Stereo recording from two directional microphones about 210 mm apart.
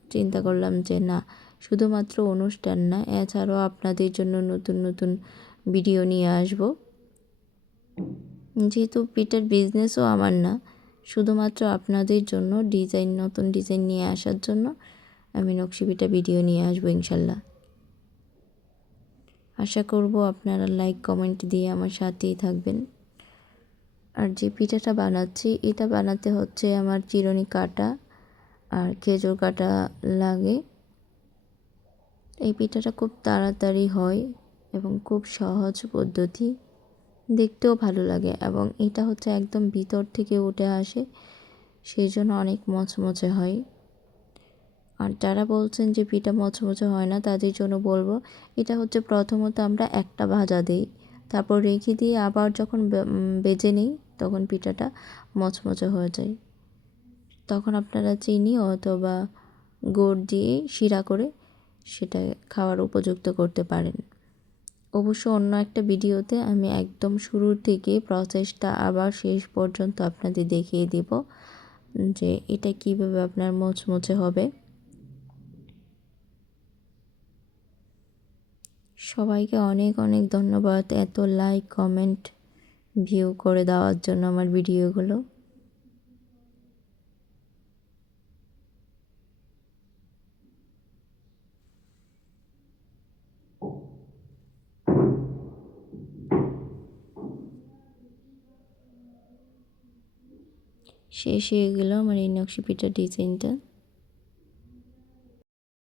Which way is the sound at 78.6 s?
25° left (ahead or behind).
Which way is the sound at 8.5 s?
20° left (ahead or behind).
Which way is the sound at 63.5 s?
20° left (ahead or behind).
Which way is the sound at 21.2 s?
20° left (ahead or behind).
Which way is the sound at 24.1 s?
15° left (ahead or behind).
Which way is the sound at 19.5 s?
25° left (ahead or behind).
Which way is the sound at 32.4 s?
20° left (ahead or behind).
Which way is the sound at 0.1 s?
20° left (ahead or behind).